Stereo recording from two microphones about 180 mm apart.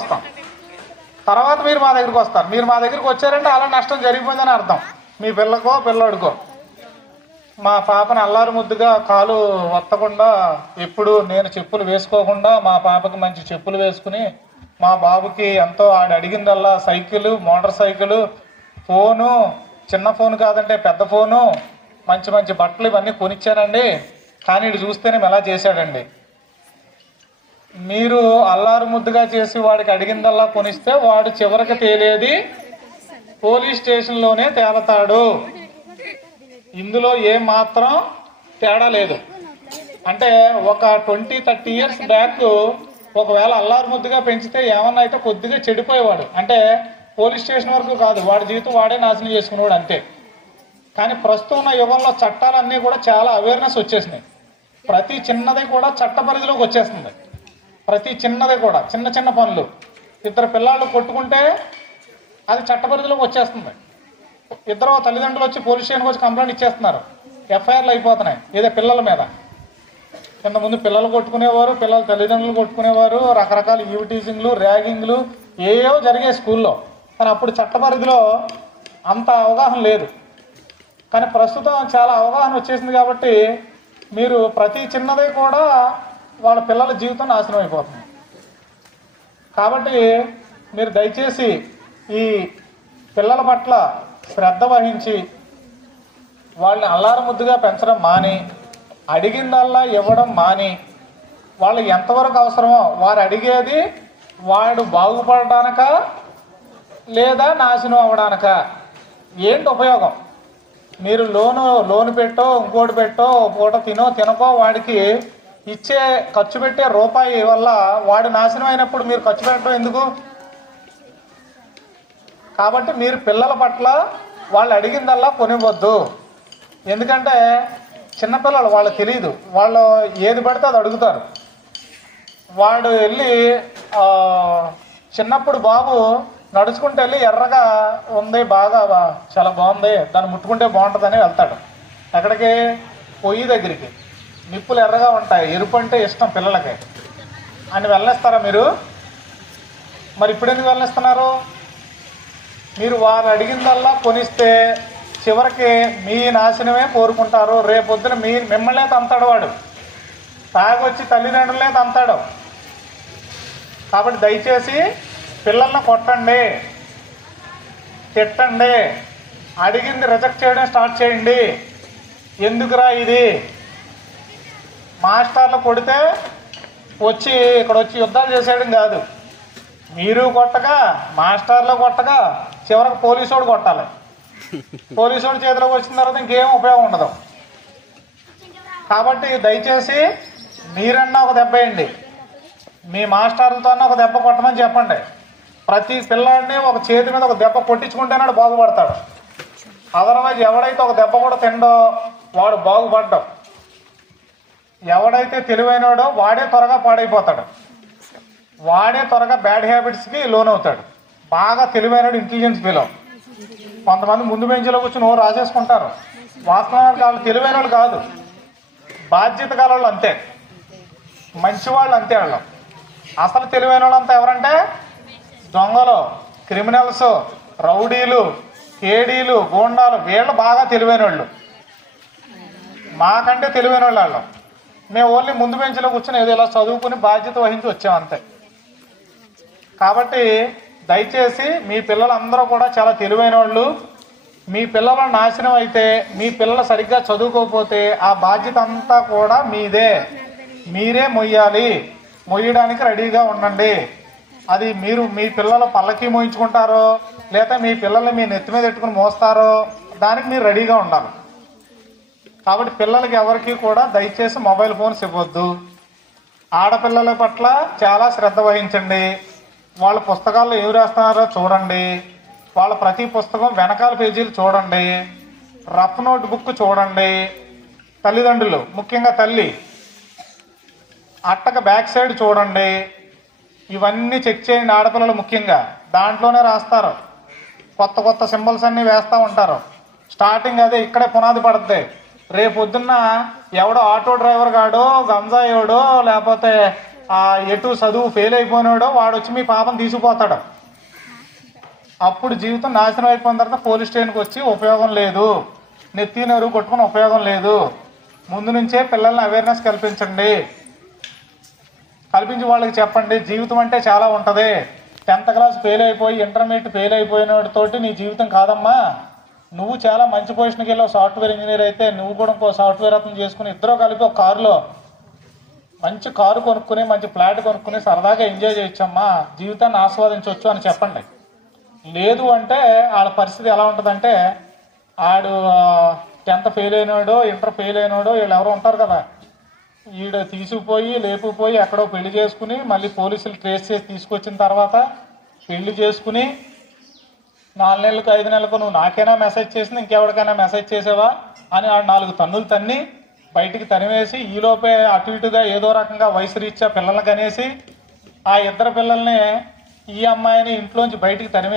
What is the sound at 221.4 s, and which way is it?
A man's voice, 5° left (ahead or behind).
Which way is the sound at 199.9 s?
10° left (ahead or behind).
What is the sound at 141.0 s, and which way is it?
Speech, 25° left (ahead or behind).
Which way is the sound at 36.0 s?
60° right (ahead or behind).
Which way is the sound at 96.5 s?
25° left (ahead or behind).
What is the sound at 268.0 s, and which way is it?
A man's voice, 25° left (ahead or behind).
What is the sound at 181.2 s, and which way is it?
A man's voice, 15° left (ahead or behind).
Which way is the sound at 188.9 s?
15° left (ahead or behind).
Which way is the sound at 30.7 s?
25° left (ahead or behind).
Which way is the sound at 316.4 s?
30° left (ahead or behind).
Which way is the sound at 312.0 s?
15° left (ahead or behind).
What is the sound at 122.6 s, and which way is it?
Speech, 20° left (ahead or behind).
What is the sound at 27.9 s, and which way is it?
A man's voice, 30° left (ahead or behind).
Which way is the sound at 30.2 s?
50° left (ahead or behind).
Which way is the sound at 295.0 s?
30° left (ahead or behind).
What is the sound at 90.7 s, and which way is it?
A man's voice, 25° left (ahead or behind).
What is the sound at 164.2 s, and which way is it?
Speech, 10° left (ahead or behind).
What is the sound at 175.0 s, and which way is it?
Speech, 10° left (ahead or behind).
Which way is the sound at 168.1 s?
10° left (ahead or behind).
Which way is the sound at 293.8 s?
25° left (ahead or behind).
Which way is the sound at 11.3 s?
30° left (ahead or behind).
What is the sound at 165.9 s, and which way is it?
Speech, 10° left (ahead or behind).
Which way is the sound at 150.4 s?
30° left (ahead or behind).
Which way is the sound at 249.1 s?
15° left (ahead or behind).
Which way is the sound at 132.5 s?
25° left (ahead or behind).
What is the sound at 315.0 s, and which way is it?
Speech, 30° left (ahead or behind).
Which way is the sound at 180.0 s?
15° left (ahead or behind).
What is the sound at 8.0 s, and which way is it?
A man's voice, 15° left (ahead or behind).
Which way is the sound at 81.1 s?
30° left (ahead or behind).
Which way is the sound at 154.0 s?
15° left (ahead or behind).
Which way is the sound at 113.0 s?
25° left (ahead or behind).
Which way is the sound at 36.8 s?
35° left (ahead or behind).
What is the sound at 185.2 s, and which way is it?
A man's voice, 35° left (ahead or behind).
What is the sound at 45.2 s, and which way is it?
A man's voice, 35° left (ahead or behind).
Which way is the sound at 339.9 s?
30° left (ahead or behind).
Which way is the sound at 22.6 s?
30° left (ahead or behind).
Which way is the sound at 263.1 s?
10° left (ahead or behind).